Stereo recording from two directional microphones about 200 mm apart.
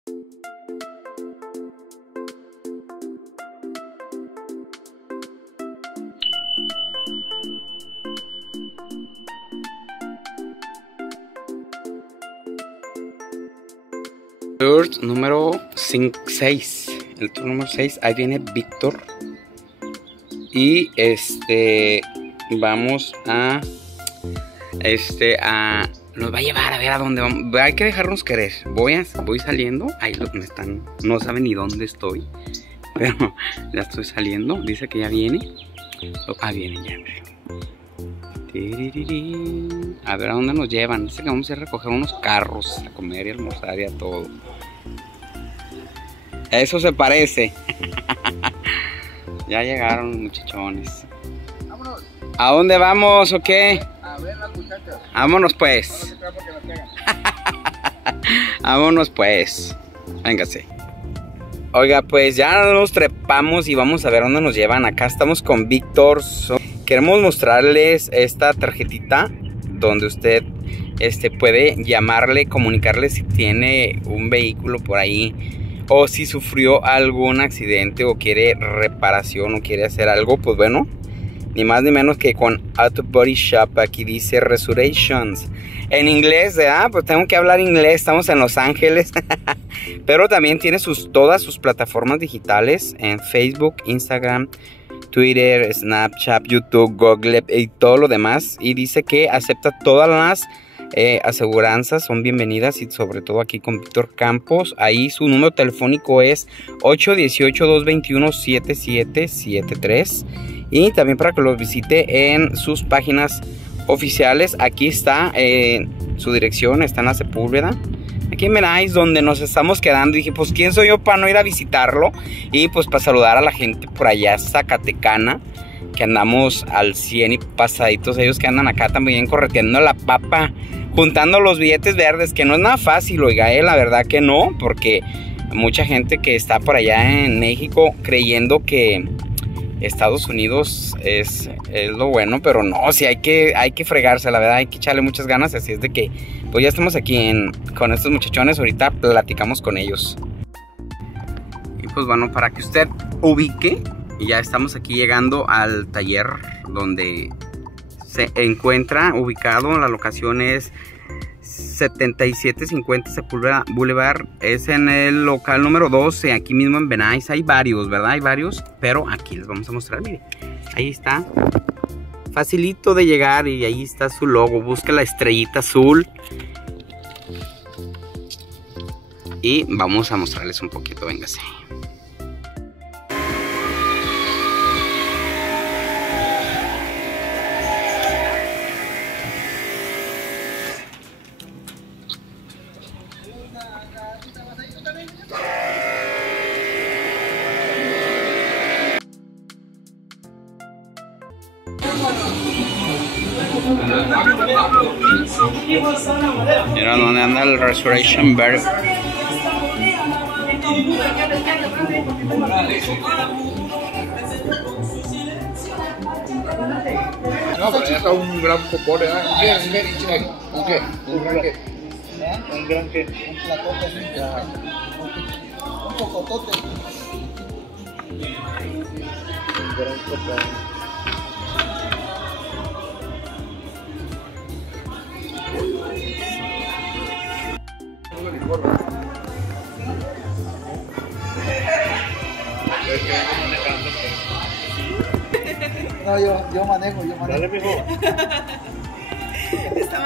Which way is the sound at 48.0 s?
25° left (ahead or behind).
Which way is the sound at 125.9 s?
Centre (ahead or behind).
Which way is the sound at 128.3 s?
5° right (ahead or behind).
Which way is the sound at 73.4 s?
20° left (ahead or behind).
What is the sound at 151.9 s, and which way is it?
Speech, 15° left (ahead or behind).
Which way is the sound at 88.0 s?
Centre (ahead or behind).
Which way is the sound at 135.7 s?
20° left (ahead or behind).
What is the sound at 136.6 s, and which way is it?
Speech, 15° left (ahead or behind).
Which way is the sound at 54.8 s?
5° left (ahead or behind).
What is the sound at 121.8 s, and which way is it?
Speech, centre (ahead or behind).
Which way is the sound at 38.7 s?
10° left (ahead or behind).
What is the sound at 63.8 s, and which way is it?
Speech, 5° right (ahead or behind).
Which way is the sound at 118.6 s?
15° left (ahead or behind).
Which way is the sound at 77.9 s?
Centre (ahead or behind).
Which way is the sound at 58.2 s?
15° left (ahead or behind).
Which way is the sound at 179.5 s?
5° left (ahead or behind).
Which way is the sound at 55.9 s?
Centre (ahead or behind).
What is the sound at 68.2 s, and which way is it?
Speech, 15° left (ahead or behind).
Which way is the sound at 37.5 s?
Centre (ahead or behind).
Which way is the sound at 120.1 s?
15° left (ahead or behind).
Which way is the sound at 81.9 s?
15° left (ahead or behind).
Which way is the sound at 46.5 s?
30° left (ahead or behind).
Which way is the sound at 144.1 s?
Centre (ahead or behind).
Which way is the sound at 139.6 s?
Centre (ahead or behind).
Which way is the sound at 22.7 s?
Centre (ahead or behind).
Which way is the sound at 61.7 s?
15° left (ahead or behind).